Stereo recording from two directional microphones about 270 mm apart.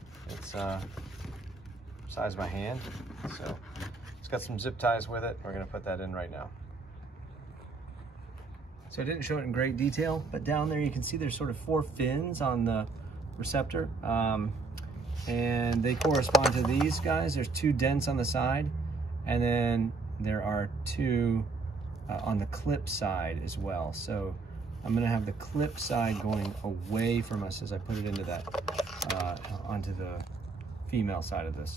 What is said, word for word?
It's uh, size of my hand, so it's got some zip ties with it. We're gonna put that in right now. So I didn't show it in great detail, but down there you can see there's sort of four fins on the receptor, um, and they correspond to these guys. There's two dents on the side, and then there are two uh, on the clip side as well. So I'm gonna have the clip side going away from us as I put it into that, uh, onto the female side of this.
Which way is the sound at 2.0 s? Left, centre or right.
Centre.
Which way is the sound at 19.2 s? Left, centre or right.
Centre.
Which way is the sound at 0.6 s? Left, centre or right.
Centre.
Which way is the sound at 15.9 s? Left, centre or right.
Centre.